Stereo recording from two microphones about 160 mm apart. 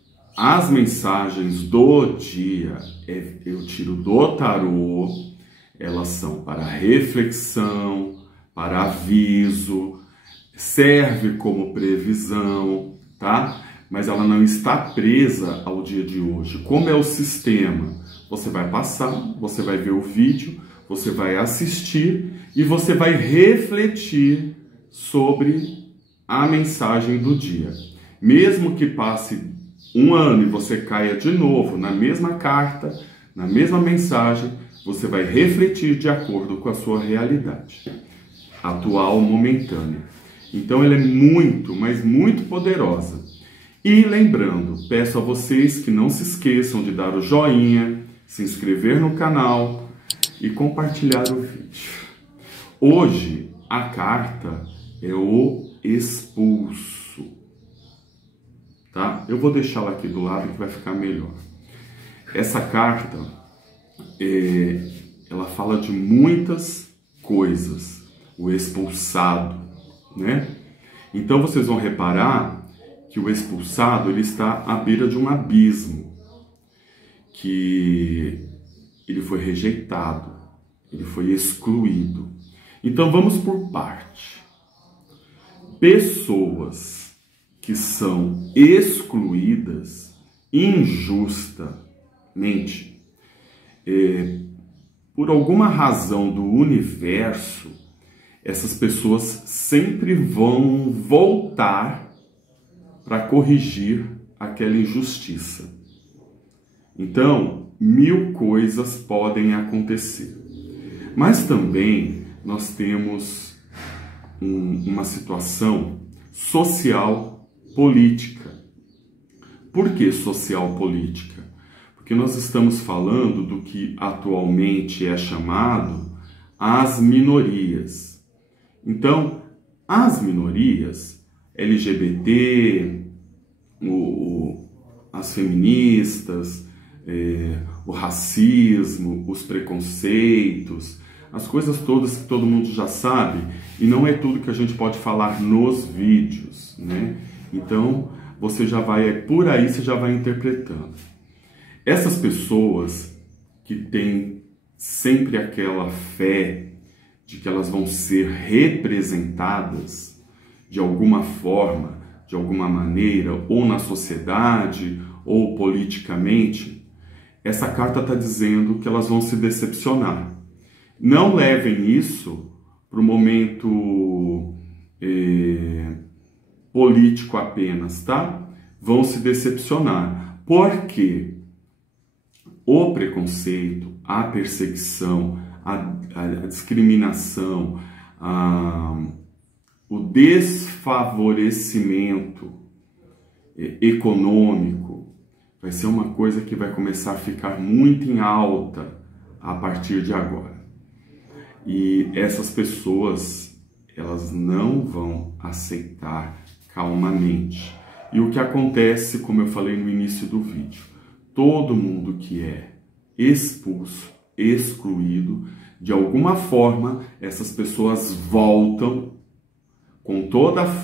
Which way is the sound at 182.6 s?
15° left (ahead or behind).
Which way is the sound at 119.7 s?
15° left (ahead or behind).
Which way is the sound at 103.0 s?
15° left (ahead or behind).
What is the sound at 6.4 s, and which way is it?
Speech, 15° left (ahead or behind).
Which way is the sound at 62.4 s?
15° left (ahead or behind).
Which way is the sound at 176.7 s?
15° left (ahead or behind).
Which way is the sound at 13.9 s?
15° left (ahead or behind).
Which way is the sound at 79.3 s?
15° left (ahead or behind).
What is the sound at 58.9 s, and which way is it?
Speech, 20° left (ahead or behind).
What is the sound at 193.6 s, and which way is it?
Speech, 15° left (ahead or behind).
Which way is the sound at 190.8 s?
15° left (ahead or behind).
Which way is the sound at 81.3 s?
10° left (ahead or behind).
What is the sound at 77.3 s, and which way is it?
Speech, 10° left (ahead or behind).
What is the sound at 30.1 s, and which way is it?
Speech, 15° left (ahead or behind).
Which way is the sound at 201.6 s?
10° left (ahead or behind).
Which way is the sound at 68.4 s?
15° left (ahead or behind).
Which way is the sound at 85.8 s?
10° left (ahead or behind).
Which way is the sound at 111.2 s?
15° left (ahead or behind).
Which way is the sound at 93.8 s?
15° left (ahead or behind).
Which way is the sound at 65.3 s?
15° left (ahead or behind).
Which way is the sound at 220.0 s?
15° left (ahead or behind).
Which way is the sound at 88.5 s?
15° left (ahead or behind).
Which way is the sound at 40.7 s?
15° left (ahead or behind).